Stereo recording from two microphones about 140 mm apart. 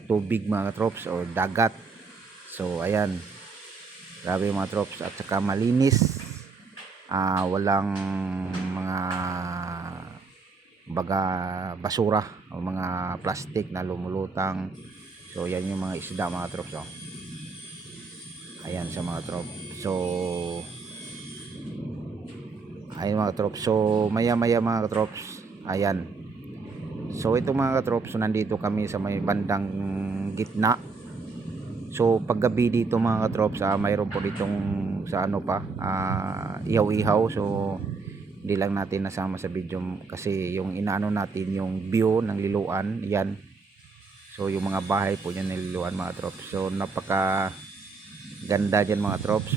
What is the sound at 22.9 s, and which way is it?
Speech, 30° right (ahead or behind).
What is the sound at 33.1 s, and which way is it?
Speech, 20° right (ahead or behind).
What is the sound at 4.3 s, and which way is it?
Speech, 15° right (ahead or behind).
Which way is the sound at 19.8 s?
20° right (ahead or behind).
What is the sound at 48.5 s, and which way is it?
Speech, 20° right (ahead or behind).